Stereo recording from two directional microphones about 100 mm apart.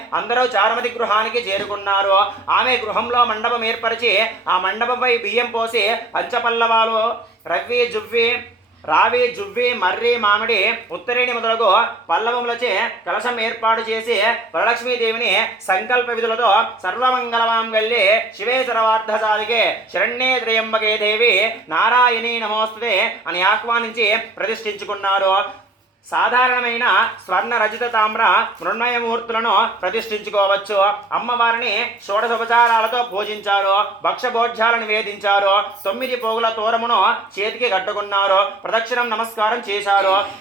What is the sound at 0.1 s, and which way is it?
A man's voice, 25° left (ahead or behind).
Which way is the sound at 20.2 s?
20° left (ahead or behind).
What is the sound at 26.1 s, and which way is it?
Speech, 20° left (ahead or behind).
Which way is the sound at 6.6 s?
15° left (ahead or behind).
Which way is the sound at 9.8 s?
25° left (ahead or behind).